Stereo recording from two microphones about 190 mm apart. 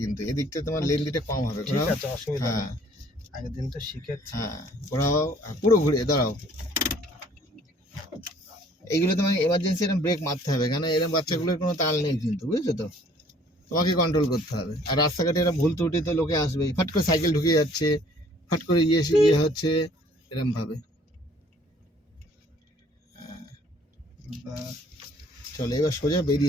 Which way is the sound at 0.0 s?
15° left (ahead or behind).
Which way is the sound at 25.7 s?
20° left (ahead or behind).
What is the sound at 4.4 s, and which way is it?
Speech, 15° left (ahead or behind).